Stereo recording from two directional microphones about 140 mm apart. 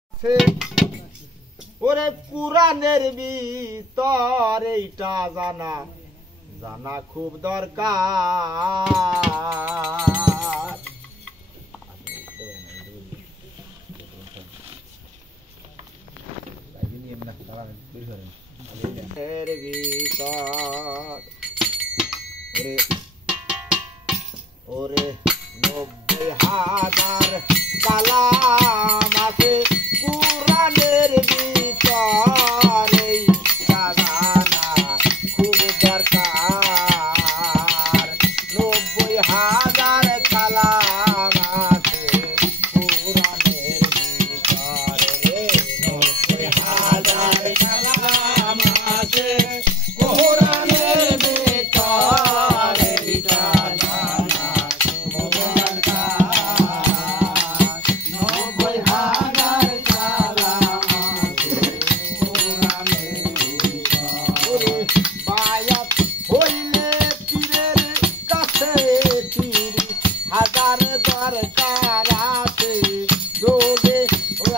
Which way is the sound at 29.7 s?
5° right (ahead or behind).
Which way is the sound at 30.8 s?
10° right (ahead or behind).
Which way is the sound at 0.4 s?
Centre (ahead or behind).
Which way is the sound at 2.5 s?
30° right (ahead or behind).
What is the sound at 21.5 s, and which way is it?
Music, 5° right (ahead or behind).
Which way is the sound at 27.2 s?
5° right (ahead or behind).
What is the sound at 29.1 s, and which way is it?
Music, 5° right (ahead or behind).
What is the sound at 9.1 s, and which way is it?
Music, 5° right (ahead or behind).